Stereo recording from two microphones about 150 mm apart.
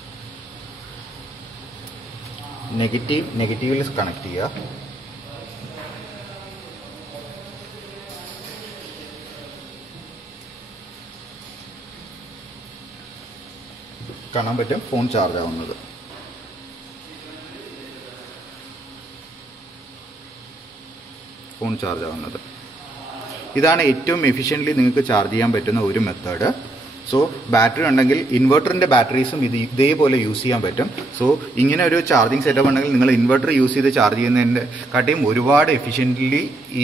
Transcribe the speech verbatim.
Negative നെഗറ്റീവിൽ connect ചെയ്യുക. കാണാൻ പറ്റും ഫോൺ ചാർജ് ആവുന്നത്. ഫോൺ ചാർജ് ആവുന്നത് ഇതാണ് ഏറ്റവും എഫിഷ്യൻ്റ്ലി നിങ്ങൾക്ക് ചാർജ് ചെയ്യാൻ പറ്റുന്ന ഒരു മെത്തേഡ്. സോ ബാറ്ററി ഉണ്ടെങ്കിൽ ഇൻവെർട്ടറിൻ്റെ ബാറ്ററീസും ഇത് ഇതേപോലെ യൂസ് ചെയ്യാൻ പറ്റും. സോ ഇങ്ങനെ ഒരു ചാർജിങ് സെറ്റപ്പ് ഉണ്ടെങ്കിൽ നിങ്ങൾ ഇൻവെർട്ടർ യൂസ് ചെയ്ത് ചാർജ് ചെയ്യുന്നതിൻ്റെ കാട്ടിയും ഒരുപാട് എഫിഷ്യൻ്റ്ലി ഈ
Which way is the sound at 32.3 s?
5° left (ahead or behind).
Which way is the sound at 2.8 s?
35° left (ahead or behind).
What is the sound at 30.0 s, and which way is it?
Speech, 30° left (ahead or behind).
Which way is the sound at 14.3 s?
45° left (ahead or behind).